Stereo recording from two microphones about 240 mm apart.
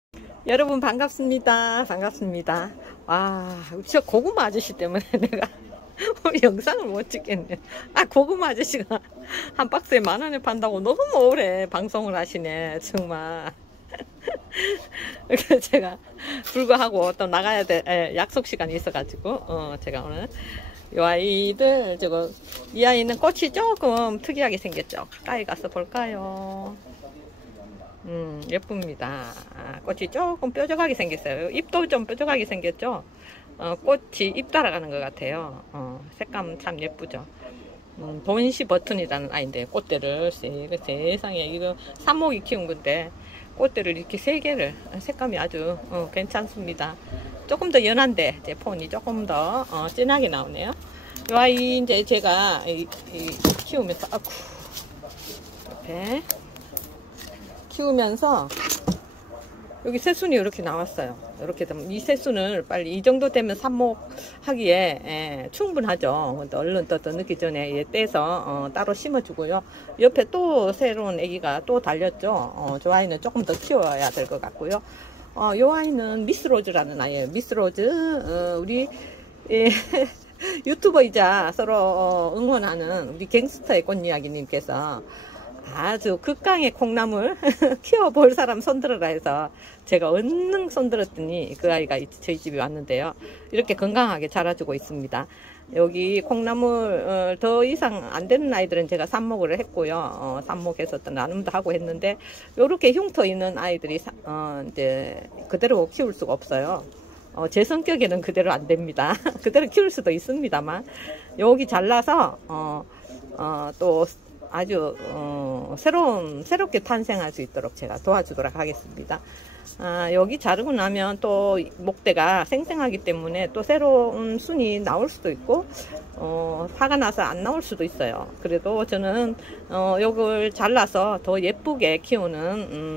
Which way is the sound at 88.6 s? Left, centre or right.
Centre.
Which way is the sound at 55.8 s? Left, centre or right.
Centre.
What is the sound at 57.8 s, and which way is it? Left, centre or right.
A woman's voice, centre.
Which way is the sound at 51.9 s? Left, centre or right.
Right.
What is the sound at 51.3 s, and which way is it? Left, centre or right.
Speech, centre.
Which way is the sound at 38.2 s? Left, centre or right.
Centre.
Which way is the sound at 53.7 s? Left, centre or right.
Centre.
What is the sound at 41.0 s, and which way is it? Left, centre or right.
Speech, right.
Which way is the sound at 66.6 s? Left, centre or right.
Centre.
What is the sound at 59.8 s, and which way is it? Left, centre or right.
Speech, centre.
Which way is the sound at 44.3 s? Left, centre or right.
Centre.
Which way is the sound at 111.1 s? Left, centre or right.
Centre.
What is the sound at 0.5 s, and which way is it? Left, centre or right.
Speech, centre.